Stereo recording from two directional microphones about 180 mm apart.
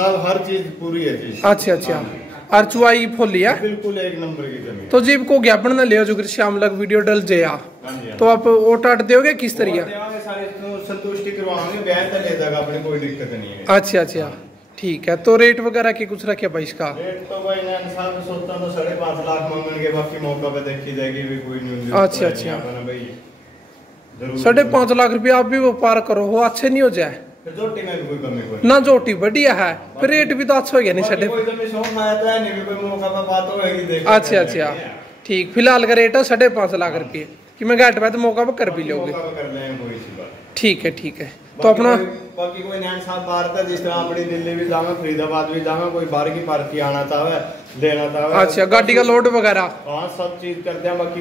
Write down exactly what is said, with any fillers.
हर चीज पूरी है जी। अच्छा अच्छा, और चुआई फुल है बिल्कुल एक नंबर की जमीन। तो जीप को ज्ञापन ना लियो जो शाम लग वीडियो डल जाया तो आप ओटाट दोगे किस तरीके संतुष्टि करवाएंगे, बैन तो ले जाएगा अपने, कोई दिक्कत नहीं है। अच्छा अच्छा ठीक है। तो रेट वगैरह की कुछ रखे भाई इसका? रेट तो भाई ना इंसान सोचता तो साढ़े पाँच लाख मांगने के बाकी मौका पे देखी जाएगी भी कोई नहीं। अच्छा अच्छा साढ़े पाँच लाख रुपया आप भी व्यापार करो हो अच्छे नहीं हो जाए जोटी में भी कोई कमी कोई ना, जोटी बढ़िया है फिर रेट भी तो अच्छा हो गया नहीं साढ़े। अच्छा अच्छा ठीक, फिलहाल का रेट है साढ़े पाँच लाख रुपये कि मैं घाट पे तो मौका पर कर भी लोगे। ठीक है ठीक है। तो अपना बाकी कोई नैन साहब बाहर था जिस तरह अपनी दिल्ली भी जाऊंगा, फरीदाबाद भी जाऊंगा, कोई बाहर की पार्टी आना चाहे लेना चाहे। अच्छा गाड़ी का लोड वगैरह हाँ सब चीज करते हैं बाकी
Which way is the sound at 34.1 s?
5° left (ahead or behind).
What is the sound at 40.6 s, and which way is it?
A man's voice, 5° left (ahead or behind).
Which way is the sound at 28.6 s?
5° left (ahead or behind).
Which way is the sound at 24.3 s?
5° left (ahead or behind).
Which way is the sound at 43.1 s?
15° left (ahead or behind).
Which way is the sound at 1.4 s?
5° left (ahead or behind).